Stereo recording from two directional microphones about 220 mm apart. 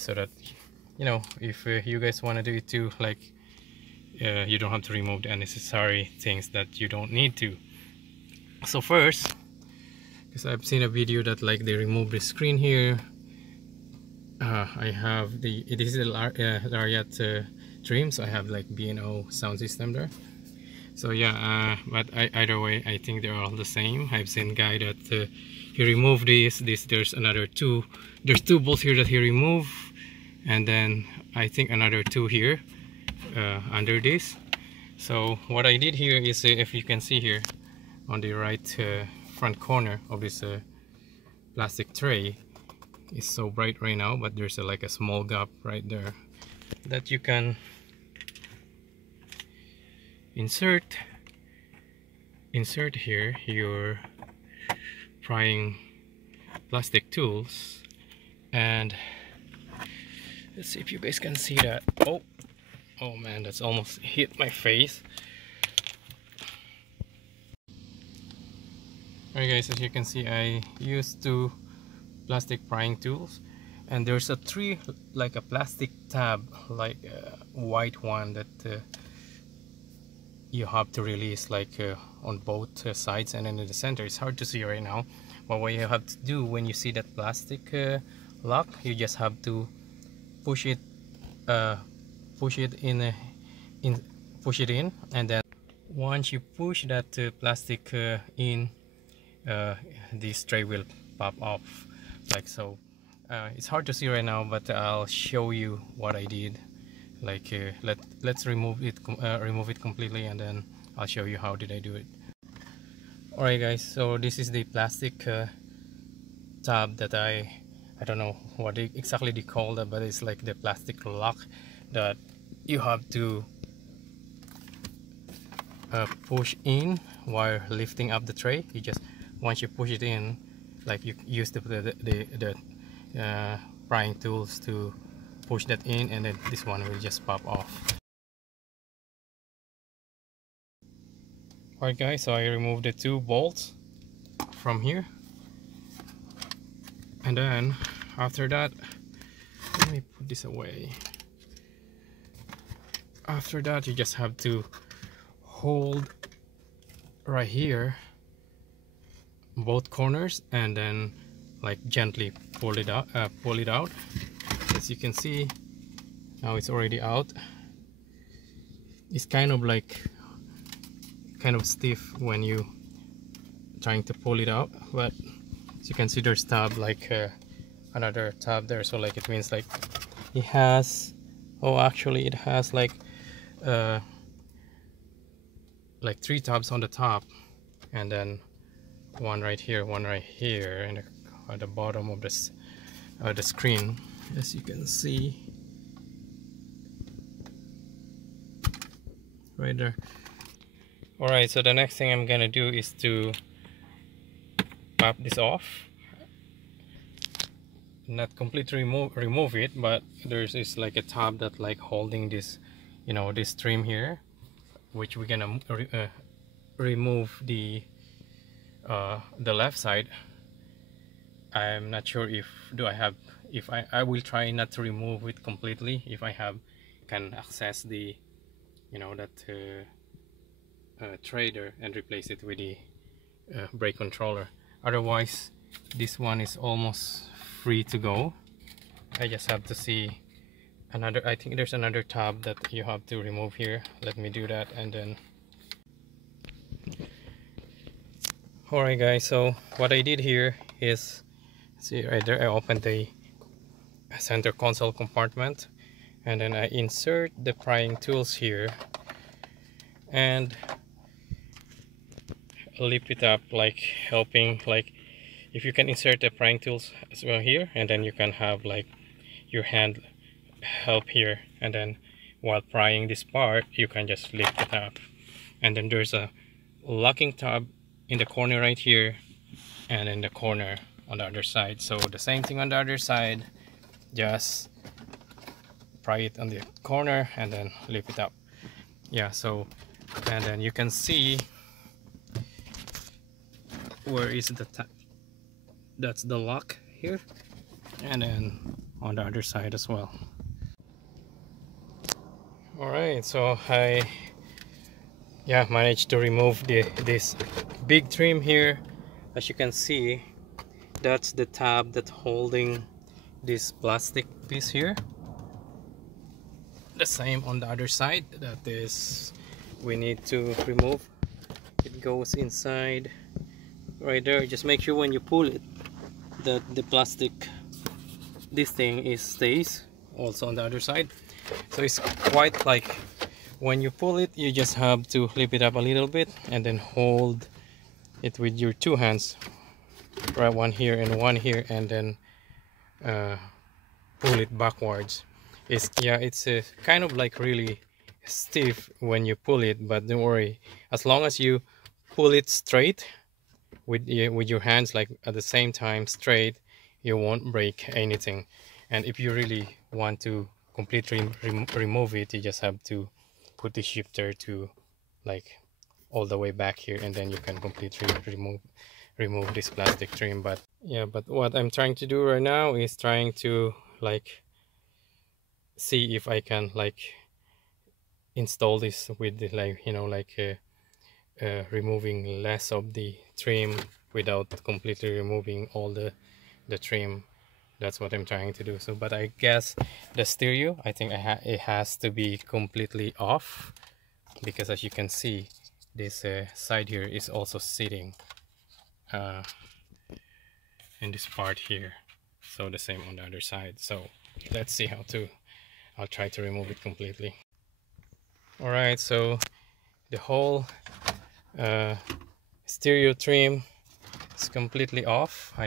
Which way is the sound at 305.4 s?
Centre (ahead or behind).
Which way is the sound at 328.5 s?
10° right (ahead or behind).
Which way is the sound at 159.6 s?
10° left (ahead or behind).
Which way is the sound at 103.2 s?
Centre (ahead or behind).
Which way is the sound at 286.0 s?
5° right (ahead or behind).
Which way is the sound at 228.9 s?
10° left (ahead or behind).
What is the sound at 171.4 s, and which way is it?
Speech, 10° left (ahead or behind).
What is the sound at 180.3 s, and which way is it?
Speech, 20° left (ahead or behind).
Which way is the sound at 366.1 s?
5° left (ahead or behind).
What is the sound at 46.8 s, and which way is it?
Speech, centre (ahead or behind).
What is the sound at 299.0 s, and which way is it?
Speech, centre (ahead or behind).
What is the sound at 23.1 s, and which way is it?
Speech, 15° left (ahead or behind).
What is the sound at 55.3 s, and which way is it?
Speech, 10° left (ahead or behind).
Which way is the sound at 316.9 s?
5° left (ahead or behind).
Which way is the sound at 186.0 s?
10° left (ahead or behind).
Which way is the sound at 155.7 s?
5° left (ahead or behind).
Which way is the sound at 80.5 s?
10° left (ahead or behind).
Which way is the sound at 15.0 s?
Centre (ahead or behind).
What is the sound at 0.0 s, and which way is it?
Speech, 10° right (ahead or behind).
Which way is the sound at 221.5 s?
5° left (ahead or behind).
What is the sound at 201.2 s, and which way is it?
Speech, centre (ahead or behind).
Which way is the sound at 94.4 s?
Centre (ahead or behind).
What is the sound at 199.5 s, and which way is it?
Speech, 30° left (ahead or behind).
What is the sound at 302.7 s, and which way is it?
Speech, centre (ahead or behind).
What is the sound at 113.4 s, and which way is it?
Speech, centre (ahead or behind).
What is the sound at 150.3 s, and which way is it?
Speech, 5° left (ahead or behind).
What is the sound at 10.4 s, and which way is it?
Speech, 5° left (ahead or behind).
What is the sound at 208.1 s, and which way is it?
Speech, 5° right (ahead or behind).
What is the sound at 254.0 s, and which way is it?
Speech, centre (ahead or behind).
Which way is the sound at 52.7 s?
10° left (ahead or behind).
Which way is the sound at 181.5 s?
5° left (ahead or behind).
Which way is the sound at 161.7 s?
5° left (ahead or behind).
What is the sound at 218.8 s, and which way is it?
Speech, 10° left (ahead or behind).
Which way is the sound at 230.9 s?
20° left (ahead or behind).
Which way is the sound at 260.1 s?
5° right (ahead or behind).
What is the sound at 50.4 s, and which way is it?
Speech, 10° left (ahead or behind).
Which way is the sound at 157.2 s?
5° left (ahead or behind).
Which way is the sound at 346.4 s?
Centre (ahead or behind).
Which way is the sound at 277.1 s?
Centre (ahead or behind).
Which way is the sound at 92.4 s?
Centre (ahead or behind).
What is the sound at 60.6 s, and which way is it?
Speech, 10° left (ahead or behind).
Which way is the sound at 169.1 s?
20° left (ahead or behind).